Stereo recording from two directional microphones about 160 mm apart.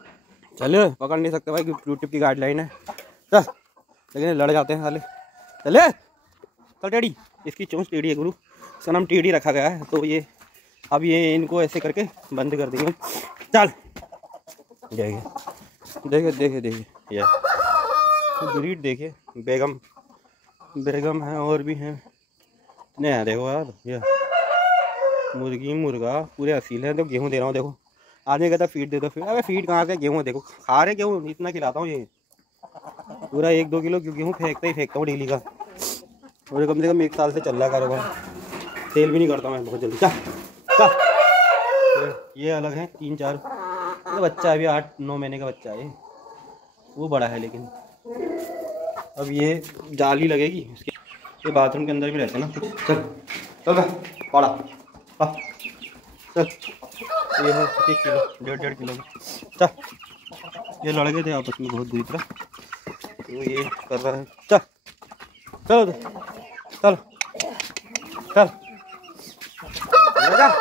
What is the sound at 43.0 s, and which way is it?
Speech, 45° right (ahead or behind).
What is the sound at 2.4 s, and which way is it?
A man's voice, 15° left (ahead or behind).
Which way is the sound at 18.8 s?
5° left (ahead or behind).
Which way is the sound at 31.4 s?
45° right (ahead or behind).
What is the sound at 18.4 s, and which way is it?
Speech, 10° right (ahead or behind).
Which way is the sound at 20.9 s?
30° right (ahead or behind).